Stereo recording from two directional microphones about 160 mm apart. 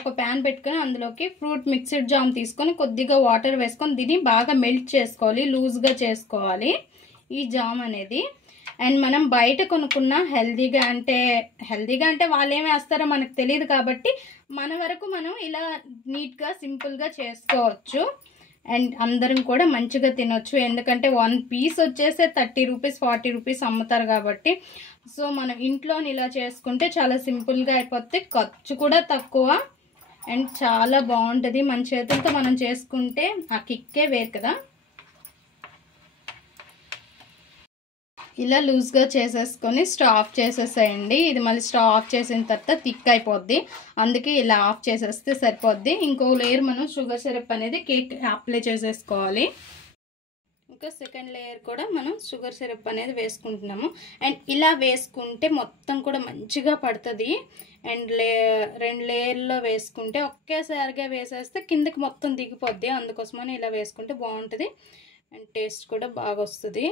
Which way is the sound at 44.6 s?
50° left (ahead or behind).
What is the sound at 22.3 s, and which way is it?
Speech, 55° left (ahead or behind).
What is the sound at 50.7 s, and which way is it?
A woman's voice, 45° left (ahead or behind).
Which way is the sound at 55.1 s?
40° left (ahead or behind).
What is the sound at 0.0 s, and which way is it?
Speech, 40° left (ahead or behind).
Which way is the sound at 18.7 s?
45° left (ahead or behind).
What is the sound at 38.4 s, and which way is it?
Speech, 50° left (ahead or behind).